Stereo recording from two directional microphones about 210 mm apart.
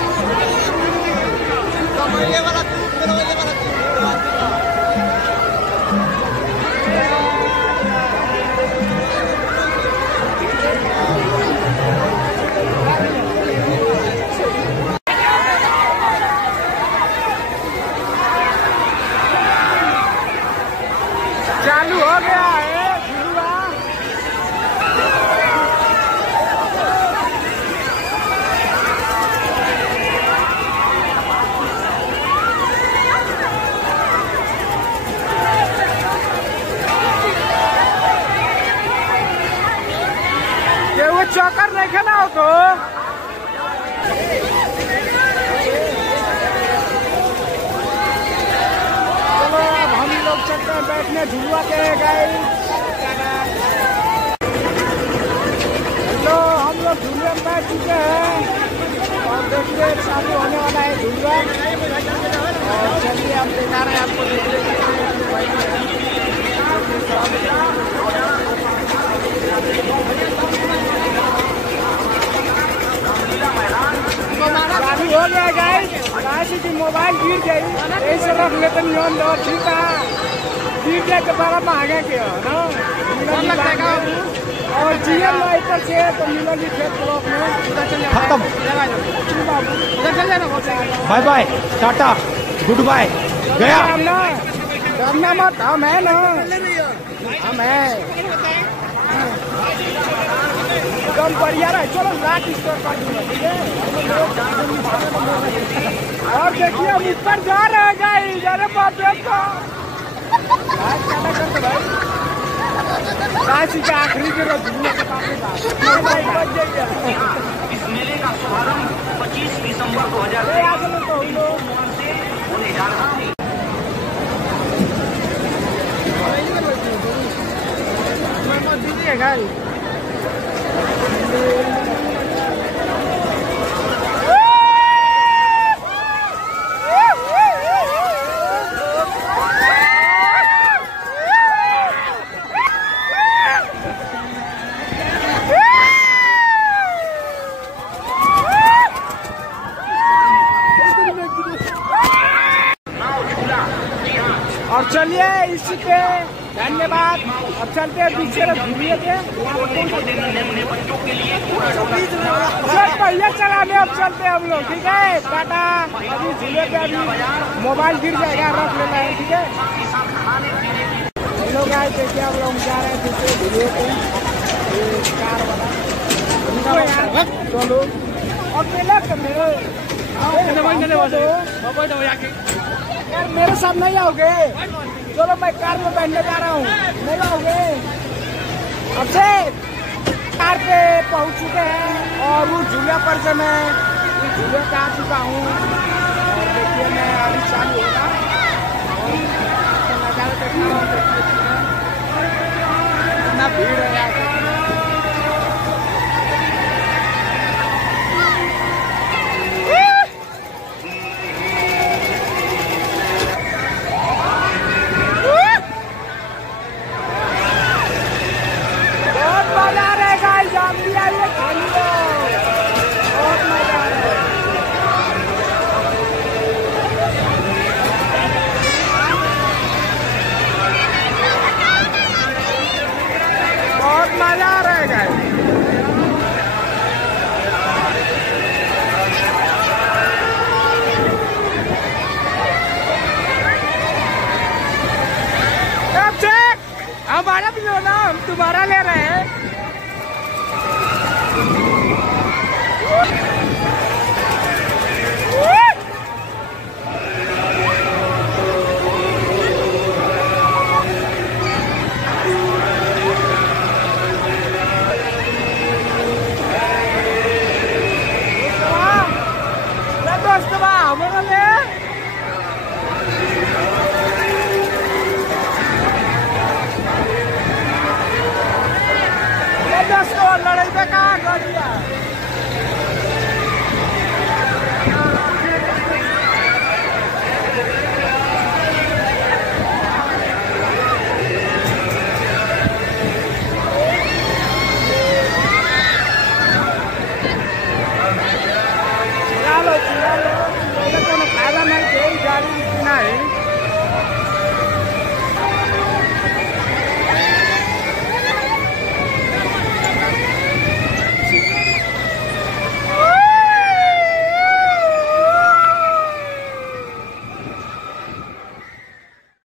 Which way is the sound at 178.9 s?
15° right (ahead or behind).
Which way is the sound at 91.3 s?
Centre (ahead or behind).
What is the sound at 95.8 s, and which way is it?
Speech, 30° right (ahead or behind).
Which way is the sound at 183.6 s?
20° right (ahead or behind).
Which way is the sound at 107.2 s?
Centre (ahead or behind).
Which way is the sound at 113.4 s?
Centre (ahead or behind).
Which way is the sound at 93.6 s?
Centre (ahead or behind).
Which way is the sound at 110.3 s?
Centre (ahead or behind).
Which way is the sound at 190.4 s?
5° right (ahead or behind).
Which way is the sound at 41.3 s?
5° right (ahead or behind).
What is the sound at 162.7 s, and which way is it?
Speech, 10° right (ahead or behind).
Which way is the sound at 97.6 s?
25° right (ahead or behind).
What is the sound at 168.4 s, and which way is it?
Speech, 5° right (ahead or behind).